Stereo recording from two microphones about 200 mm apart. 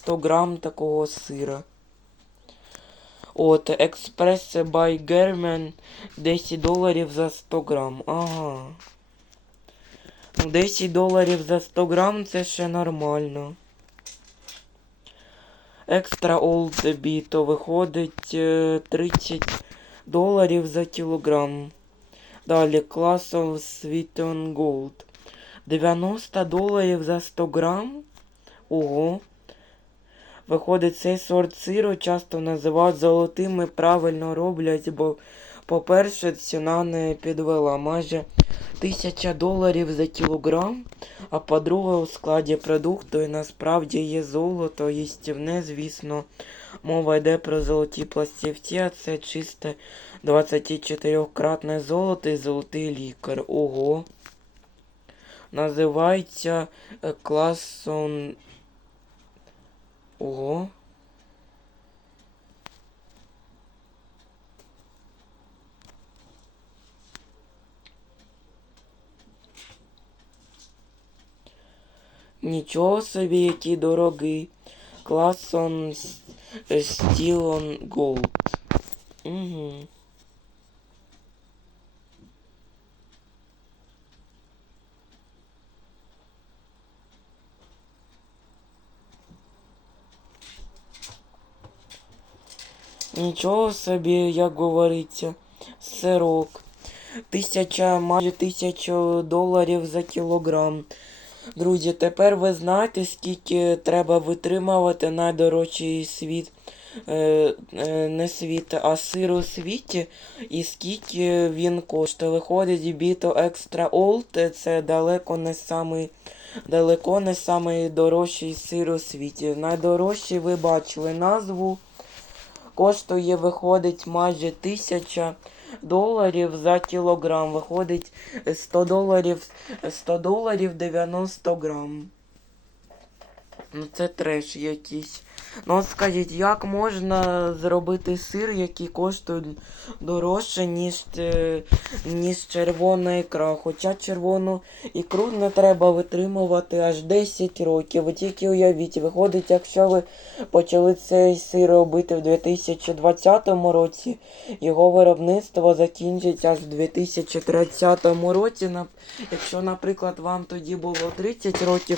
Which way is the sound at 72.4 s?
Centre (ahead or behind).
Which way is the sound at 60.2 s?
Centre (ahead or behind).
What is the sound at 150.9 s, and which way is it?
Speech, 15° right (ahead or behind).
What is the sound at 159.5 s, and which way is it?
Speech, 25° left (ahead or behind).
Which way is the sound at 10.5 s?
5° left (ahead or behind).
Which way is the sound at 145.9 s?
25° right (ahead or behind).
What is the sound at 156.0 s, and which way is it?
Speech, 10° right (ahead or behind).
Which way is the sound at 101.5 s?
20° right (ahead or behind).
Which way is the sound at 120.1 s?
Centre (ahead or behind).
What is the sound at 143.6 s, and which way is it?
Speech, 15° right (ahead or behind).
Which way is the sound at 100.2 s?
40° right (ahead or behind).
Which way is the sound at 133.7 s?
5° right (ahead or behind).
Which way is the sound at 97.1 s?
10° left (ahead or behind).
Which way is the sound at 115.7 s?
10° right (ahead or behind).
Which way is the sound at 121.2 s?
40° right (ahead or behind).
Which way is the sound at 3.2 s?
Centre (ahead or behind).